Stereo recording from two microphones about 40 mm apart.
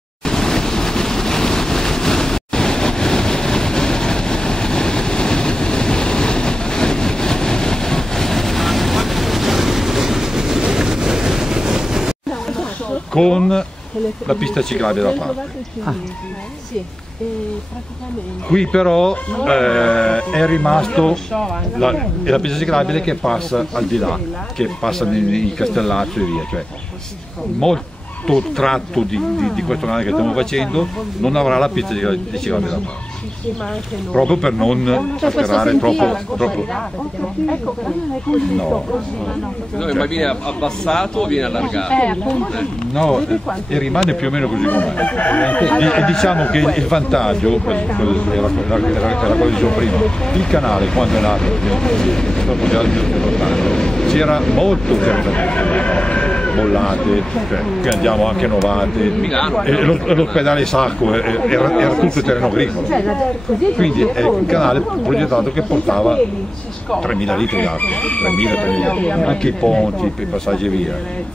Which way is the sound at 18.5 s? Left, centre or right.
Centre.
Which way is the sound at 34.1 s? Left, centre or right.
Centre.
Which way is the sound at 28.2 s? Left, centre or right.
Centre.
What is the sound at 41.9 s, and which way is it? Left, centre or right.
Speech, left.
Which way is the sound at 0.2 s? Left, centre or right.
Centre.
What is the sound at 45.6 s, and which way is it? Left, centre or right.
Speech, left.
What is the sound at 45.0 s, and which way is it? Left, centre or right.
Chicken, left.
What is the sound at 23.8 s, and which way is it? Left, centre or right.
Speech, centre.